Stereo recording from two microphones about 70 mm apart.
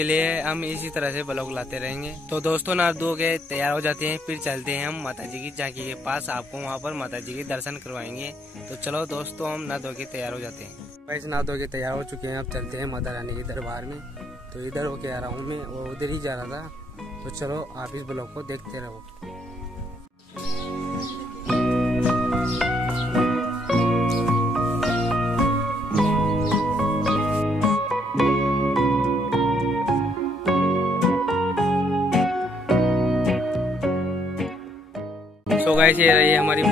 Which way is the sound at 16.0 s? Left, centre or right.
Right.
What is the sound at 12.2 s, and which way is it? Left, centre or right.
Speech, right.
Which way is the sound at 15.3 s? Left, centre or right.
Right.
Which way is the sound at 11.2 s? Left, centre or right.
Right.